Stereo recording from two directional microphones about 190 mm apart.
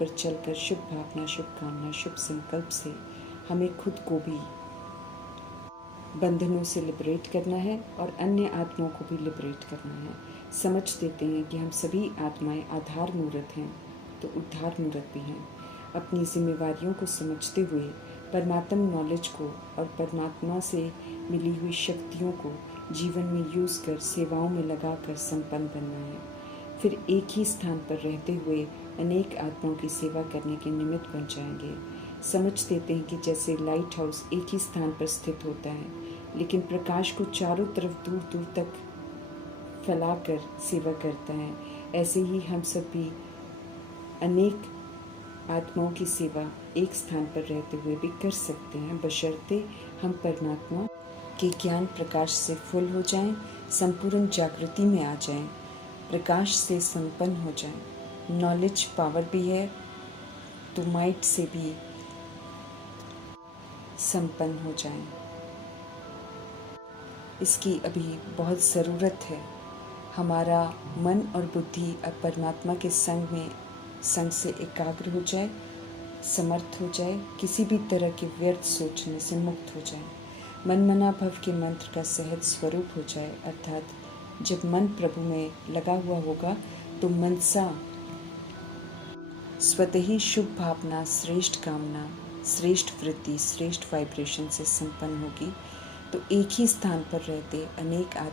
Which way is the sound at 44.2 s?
35° left (ahead or behind).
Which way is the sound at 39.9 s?
40° left (ahead or behind).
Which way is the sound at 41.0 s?
40° left (ahead or behind).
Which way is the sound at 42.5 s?
30° left (ahead or behind).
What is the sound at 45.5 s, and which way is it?
A woman's voice, 35° left (ahead or behind).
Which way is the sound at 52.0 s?
35° left (ahead or behind).